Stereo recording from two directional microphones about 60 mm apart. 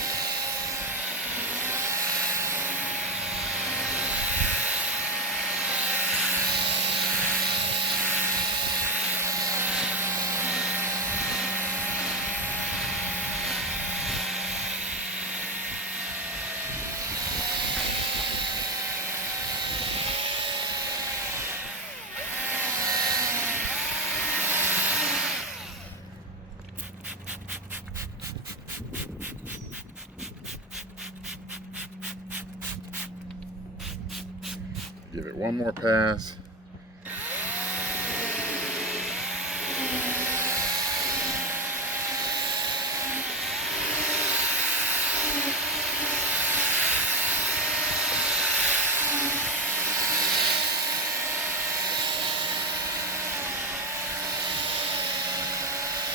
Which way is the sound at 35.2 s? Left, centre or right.
Right.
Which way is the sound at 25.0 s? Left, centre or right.
Centre.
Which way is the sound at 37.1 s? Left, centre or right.
Right.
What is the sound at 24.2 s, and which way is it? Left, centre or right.
Vacuum cleaner, right.